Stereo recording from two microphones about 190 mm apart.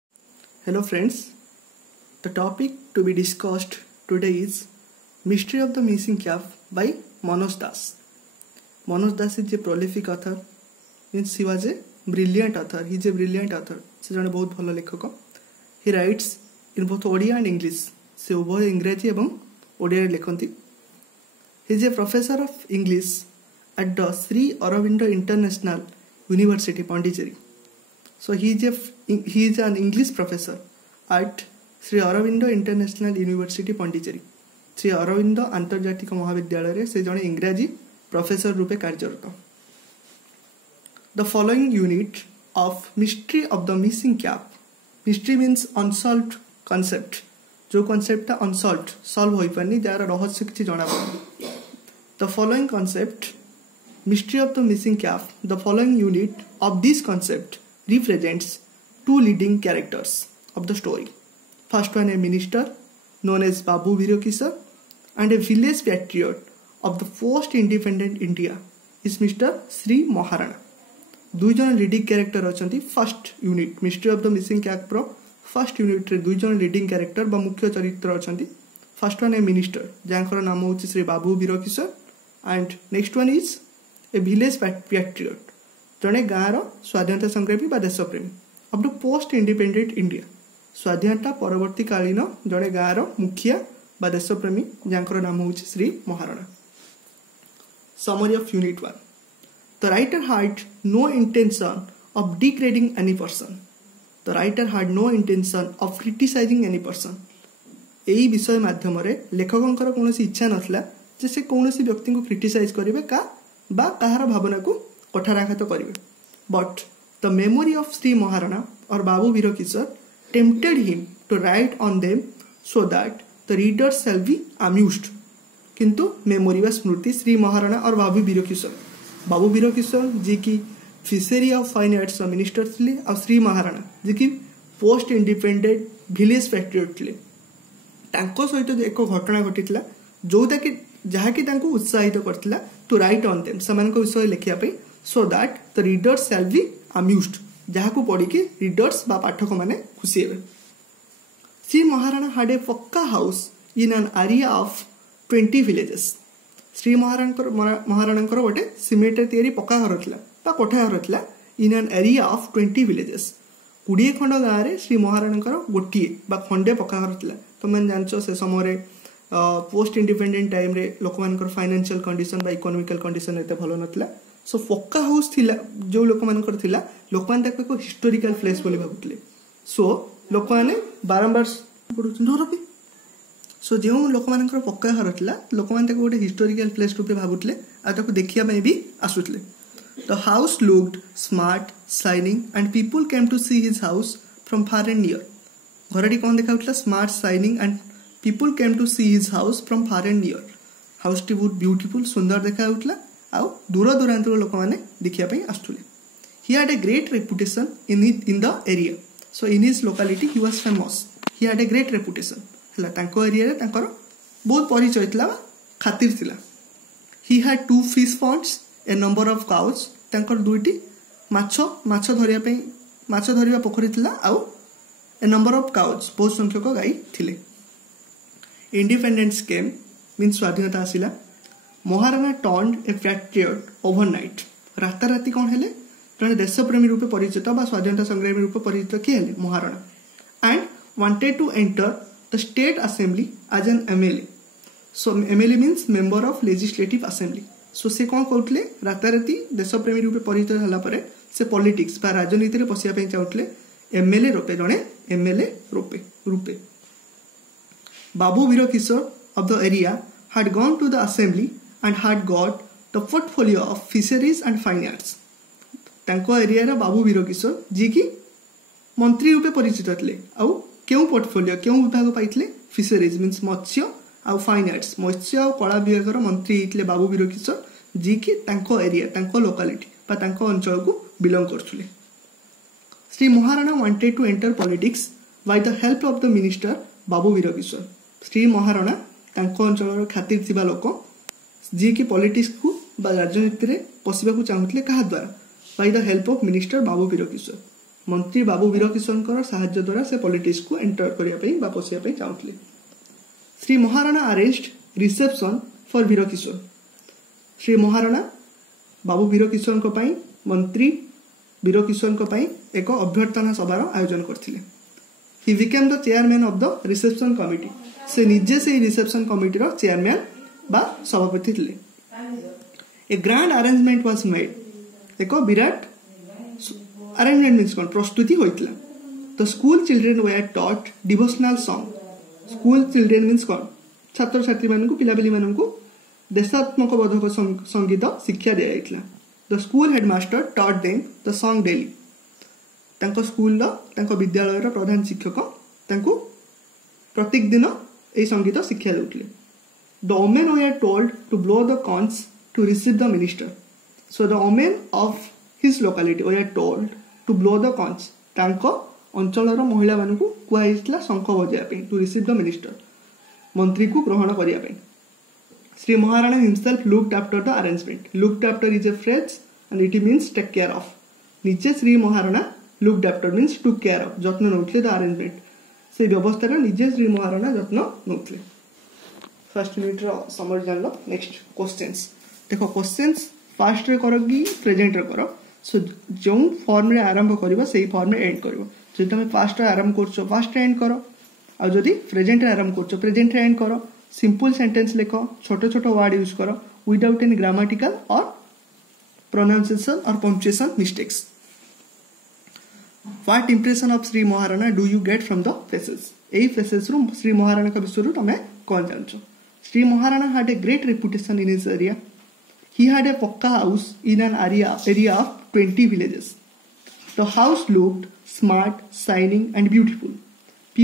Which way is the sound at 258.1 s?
50° right (ahead or behind).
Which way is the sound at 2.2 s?
45° right (ahead or behind).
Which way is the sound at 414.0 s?
60° right (ahead or behind).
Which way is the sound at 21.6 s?
45° right (ahead or behind).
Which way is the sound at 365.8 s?
40° right (ahead or behind).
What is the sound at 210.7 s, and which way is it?
Speech, 50° right (ahead or behind).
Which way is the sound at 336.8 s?
40° right (ahead or behind).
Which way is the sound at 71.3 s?
45° right (ahead or behind).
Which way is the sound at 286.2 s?
55° right (ahead or behind).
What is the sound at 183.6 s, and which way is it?
Speech, 45° right (ahead or behind).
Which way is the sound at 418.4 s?
55° right (ahead or behind).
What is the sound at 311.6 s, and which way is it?
Speech, 45° right (ahead or behind).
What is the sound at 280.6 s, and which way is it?
Speech, 55° right (ahead or behind).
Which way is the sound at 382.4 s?
60° right (ahead or behind).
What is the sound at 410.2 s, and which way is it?
Speech, 55° right (ahead or behind).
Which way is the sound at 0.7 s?
45° right (ahead or behind).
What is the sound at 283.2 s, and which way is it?
Speech, 50° right (ahead or behind).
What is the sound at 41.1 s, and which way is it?
Speech, 50° right (ahead or behind).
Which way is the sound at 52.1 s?
50° right (ahead or behind).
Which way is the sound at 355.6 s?
35° right (ahead or behind).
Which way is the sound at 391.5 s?
55° right (ahead or behind).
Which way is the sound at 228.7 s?
50° right (ahead or behind).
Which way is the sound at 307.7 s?
45° right (ahead or behind).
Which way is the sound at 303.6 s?
40° right (ahead or behind).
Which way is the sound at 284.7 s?
35° right (ahead or behind).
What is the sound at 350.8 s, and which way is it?
Speech, 45° right (ahead or behind).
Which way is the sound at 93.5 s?
40° right (ahead or behind).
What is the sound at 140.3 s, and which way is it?
Speech, 45° right (ahead or behind).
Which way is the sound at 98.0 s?
35° right (ahead or behind).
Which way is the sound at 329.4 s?
45° right (ahead or behind).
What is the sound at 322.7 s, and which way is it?
Speech, 50° right (ahead or behind).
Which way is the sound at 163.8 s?
40° right (ahead or behind).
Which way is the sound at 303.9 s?
40° right (ahead or behind).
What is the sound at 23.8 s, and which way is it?
Speech, 45° right (ahead or behind).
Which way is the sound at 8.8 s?
45° right (ahead or behind).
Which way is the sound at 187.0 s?
50° right (ahead or behind).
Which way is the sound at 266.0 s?
50° right (ahead or behind).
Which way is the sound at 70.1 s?
45° right (ahead or behind).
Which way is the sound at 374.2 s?
40° right (ahead or behind).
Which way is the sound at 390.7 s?
40° right (ahead or behind).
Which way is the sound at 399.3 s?
55° right (ahead or behind).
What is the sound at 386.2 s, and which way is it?
Speech, 55° right (ahead or behind).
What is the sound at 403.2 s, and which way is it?
A man's voice, 60° right (ahead or behind).